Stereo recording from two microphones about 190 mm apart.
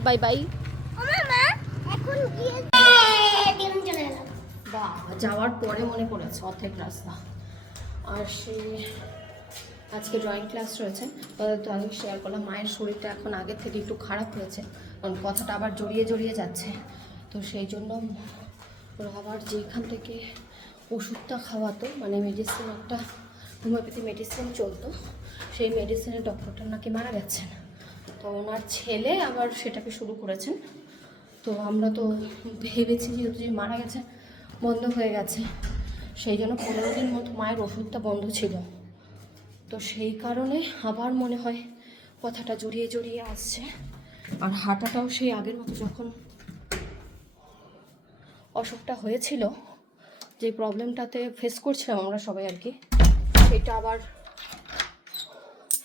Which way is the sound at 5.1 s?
20° right (ahead or behind).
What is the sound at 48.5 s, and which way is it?
A woman's voice, 20° right (ahead or behind).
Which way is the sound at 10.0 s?
20° right (ahead or behind).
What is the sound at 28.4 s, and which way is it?
A woman's voice, 25° right (ahead or behind).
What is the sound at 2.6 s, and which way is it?
Baby cry, 5° left (ahead or behind).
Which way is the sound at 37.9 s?
25° right (ahead or behind).